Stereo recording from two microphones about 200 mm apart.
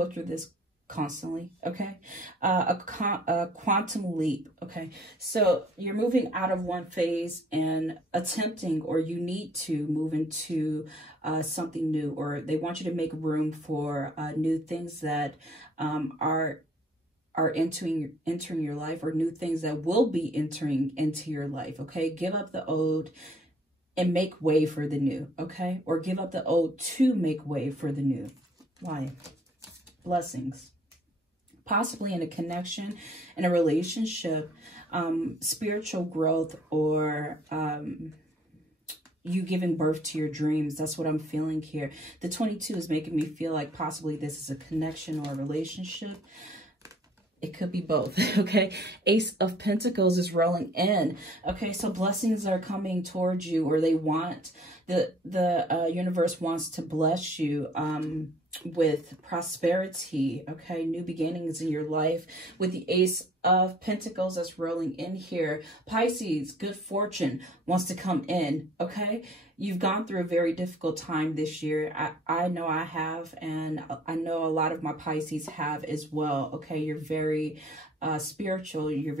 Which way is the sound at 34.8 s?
40° right (ahead or behind).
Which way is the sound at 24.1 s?
40° right (ahead or behind).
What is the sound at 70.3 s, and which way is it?
Speech, 35° right (ahead or behind).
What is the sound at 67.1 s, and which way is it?
Speech, 35° right (ahead or behind).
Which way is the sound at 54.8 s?
35° right (ahead or behind).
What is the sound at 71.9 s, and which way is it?
Speech, 40° right (ahead or behind).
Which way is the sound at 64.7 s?
Centre (ahead or behind).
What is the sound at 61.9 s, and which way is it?
Speech, 45° right (ahead or behind).